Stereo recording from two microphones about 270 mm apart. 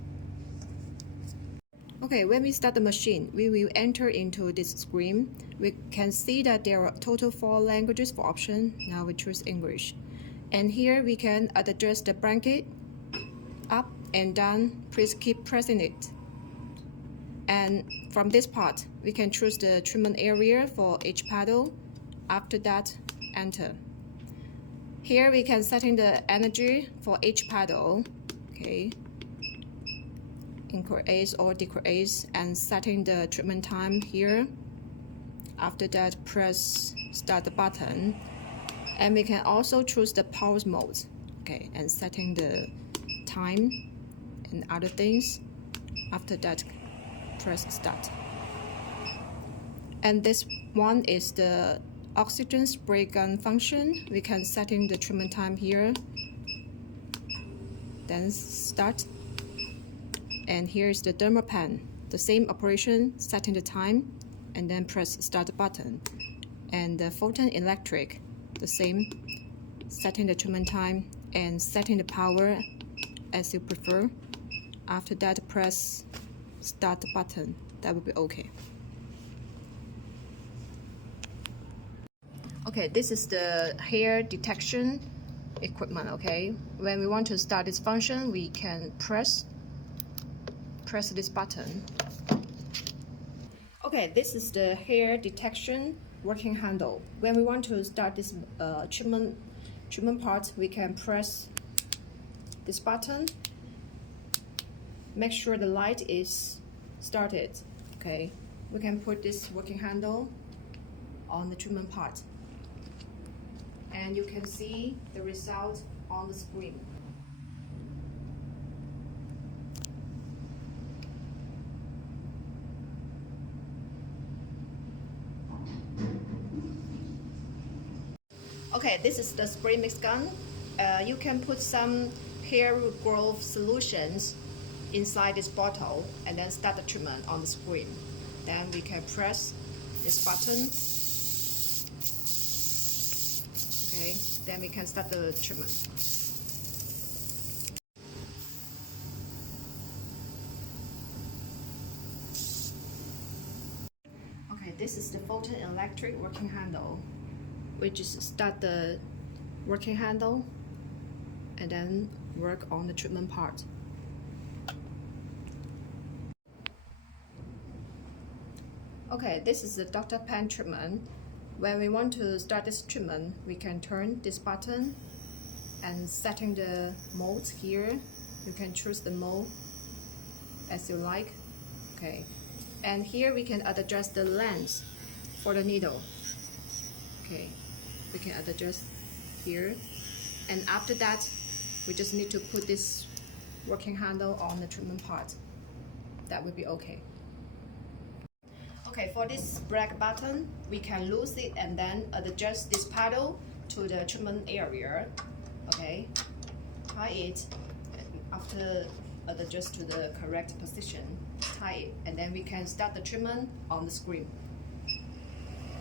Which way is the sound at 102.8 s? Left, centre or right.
Left.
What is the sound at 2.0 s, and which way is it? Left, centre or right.
A woman's voice, left.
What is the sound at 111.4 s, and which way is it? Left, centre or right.
Speech, left.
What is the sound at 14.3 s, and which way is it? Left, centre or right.
A woman's voice, left.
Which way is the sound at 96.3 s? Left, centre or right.
Left.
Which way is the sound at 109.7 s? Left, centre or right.
Left.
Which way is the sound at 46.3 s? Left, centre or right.
Left.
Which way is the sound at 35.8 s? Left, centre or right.
Left.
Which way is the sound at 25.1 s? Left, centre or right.
Left.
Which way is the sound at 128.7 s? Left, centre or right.
Left.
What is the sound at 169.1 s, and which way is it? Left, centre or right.
A woman's voice, left.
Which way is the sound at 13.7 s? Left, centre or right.
Left.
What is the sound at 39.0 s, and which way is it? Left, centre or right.
A woman's voice, left.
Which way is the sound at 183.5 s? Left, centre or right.
Left.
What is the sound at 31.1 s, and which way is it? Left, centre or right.
A woman's voice, left.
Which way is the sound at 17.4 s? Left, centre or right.
Left.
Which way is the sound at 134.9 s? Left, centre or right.
Left.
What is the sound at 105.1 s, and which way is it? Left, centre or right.
A woman's voice, left.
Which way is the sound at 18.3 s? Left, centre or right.
Left.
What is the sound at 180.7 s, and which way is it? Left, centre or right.
A woman's voice, left.